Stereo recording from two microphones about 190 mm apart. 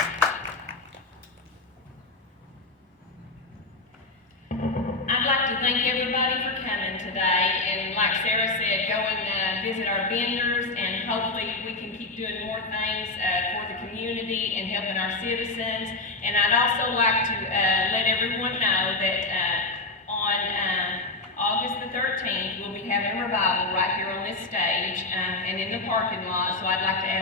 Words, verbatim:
I'd like to thank everybody for coming today, and like Sarah said, go and uh, visit our vendors, and hopefully we can keep doing more things uh, for the community and helping our citizens. And I'd also like to uh, let everyone know that uh, on um, August the thirteenth, we'll be having a revival right here on this stage uh, and in the parking lot, so I'd like to ask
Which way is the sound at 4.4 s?
45° left (ahead or behind).